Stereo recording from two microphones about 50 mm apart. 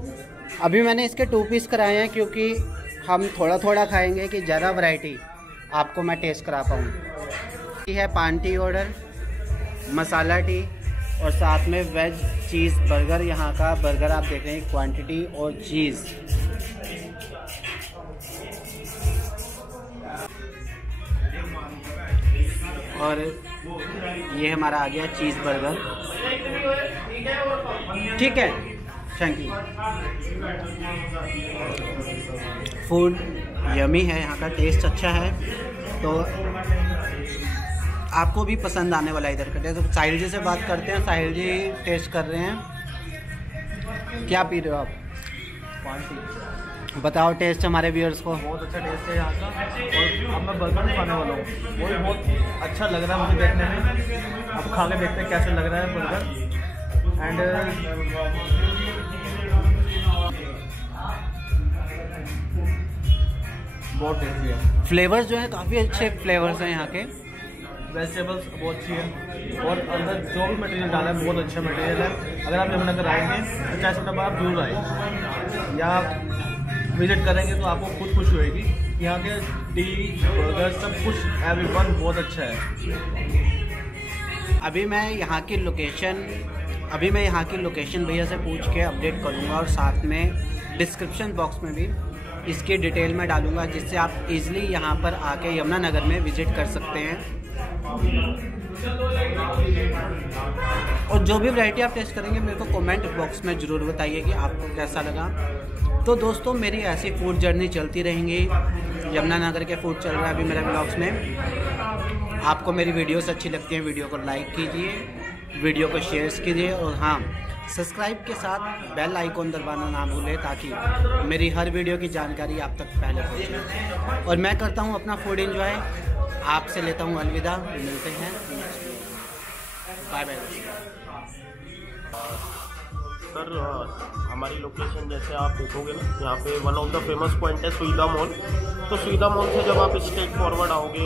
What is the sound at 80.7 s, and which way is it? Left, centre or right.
Speech, right.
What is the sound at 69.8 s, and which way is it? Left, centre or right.
Speech, right.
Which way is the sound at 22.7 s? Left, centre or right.
Centre.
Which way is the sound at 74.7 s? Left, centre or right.
Right.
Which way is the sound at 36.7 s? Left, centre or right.
Right.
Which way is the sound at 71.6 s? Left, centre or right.
Right.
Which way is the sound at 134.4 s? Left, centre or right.
Centre.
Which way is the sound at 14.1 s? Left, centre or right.
Right.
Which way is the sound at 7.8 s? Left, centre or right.
Centre.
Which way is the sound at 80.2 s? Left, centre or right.
Centre.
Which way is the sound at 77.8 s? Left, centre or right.
Right.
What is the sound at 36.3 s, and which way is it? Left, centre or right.
Music, centre.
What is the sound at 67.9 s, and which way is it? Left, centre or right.
Speech, centre.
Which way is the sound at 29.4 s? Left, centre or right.
Right.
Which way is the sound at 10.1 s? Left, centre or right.
Right.